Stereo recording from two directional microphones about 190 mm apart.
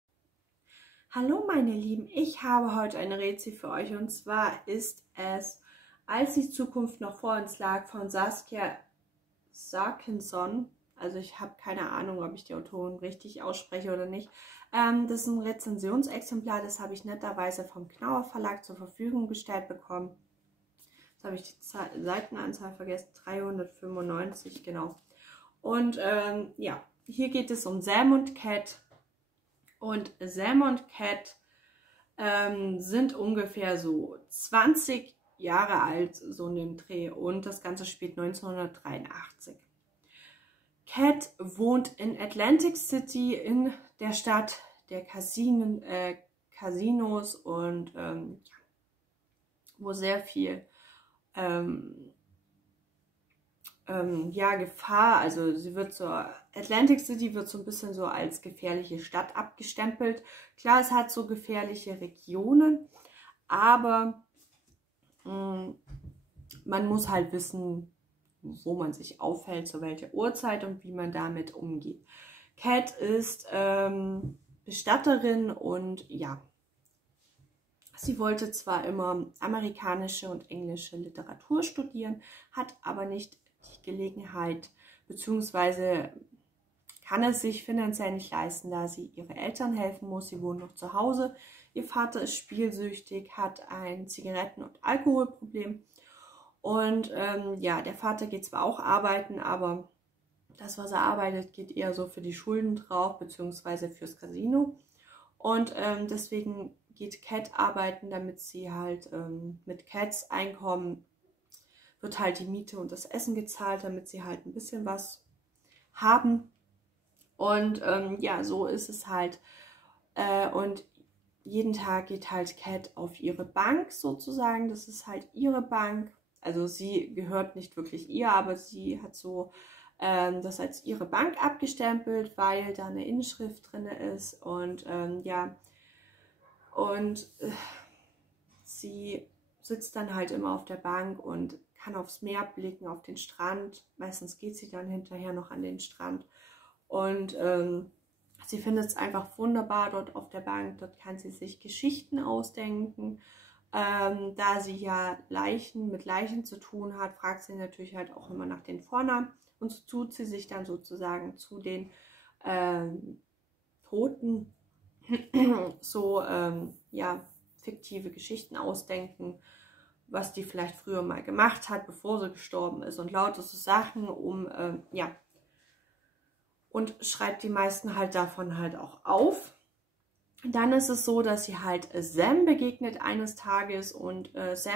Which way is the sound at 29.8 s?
5° right (ahead or behind).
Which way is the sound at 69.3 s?
10° right (ahead or behind).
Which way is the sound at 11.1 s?
20° right (ahead or behind).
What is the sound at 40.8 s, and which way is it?
Speech, 10° right (ahead or behind).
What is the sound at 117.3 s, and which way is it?
Speech, 10° right (ahead or behind).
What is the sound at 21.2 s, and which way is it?
A woman's voice, 15° right (ahead or behind).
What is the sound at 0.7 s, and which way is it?
A woman's voice, 15° right (ahead or behind).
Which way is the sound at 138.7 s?
10° right (ahead or behind).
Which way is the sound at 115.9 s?
15° right (ahead or behind).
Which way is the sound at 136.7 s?
10° right (ahead or behind).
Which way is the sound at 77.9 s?
15° right (ahead or behind).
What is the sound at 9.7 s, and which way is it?
A woman's voice, 15° right (ahead or behind).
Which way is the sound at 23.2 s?
10° right (ahead or behind).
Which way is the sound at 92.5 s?
15° right (ahead or behind).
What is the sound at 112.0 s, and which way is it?
Speech, 15° right (ahead or behind).